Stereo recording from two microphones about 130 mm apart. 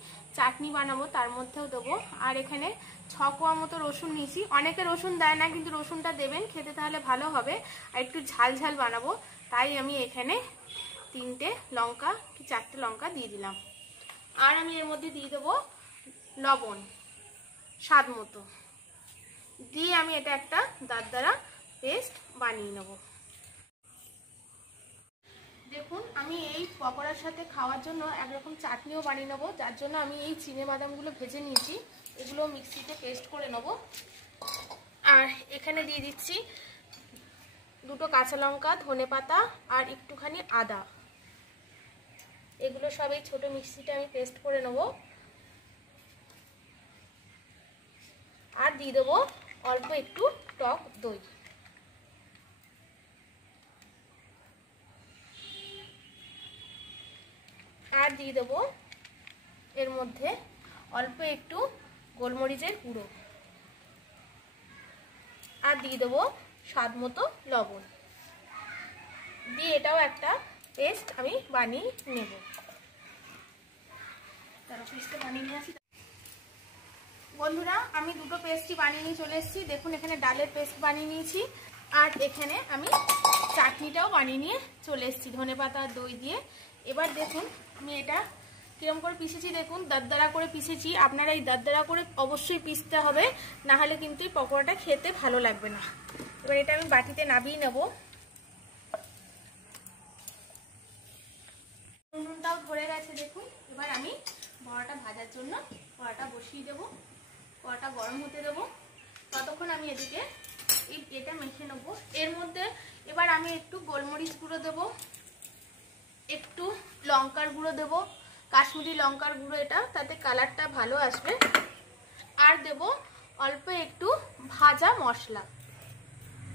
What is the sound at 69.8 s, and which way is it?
Dishes, 55° left (ahead or behind).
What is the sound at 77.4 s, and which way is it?
A woman's voice, 20° left (ahead or behind).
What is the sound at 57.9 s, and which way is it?
A woman's voice, 50° left (ahead or behind).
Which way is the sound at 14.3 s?
55° left (ahead or behind).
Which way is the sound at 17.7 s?
30° left (ahead or behind).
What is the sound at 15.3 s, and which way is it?
Speech, 25° left (ahead or behind).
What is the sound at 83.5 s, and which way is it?
Dishes, 45° left (ahead or behind).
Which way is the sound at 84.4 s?
40° left (ahead or behind).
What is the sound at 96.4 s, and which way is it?
A woman's voice, 65° left (ahead or behind).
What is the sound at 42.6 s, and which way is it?
A woman's voice, 40° left (ahead or behind).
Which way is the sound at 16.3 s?
15° left (ahead or behind).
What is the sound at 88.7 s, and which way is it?
A woman's voice, 35° left (ahead or behind).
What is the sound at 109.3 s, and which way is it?
A woman's voice, 30° left (ahead or behind).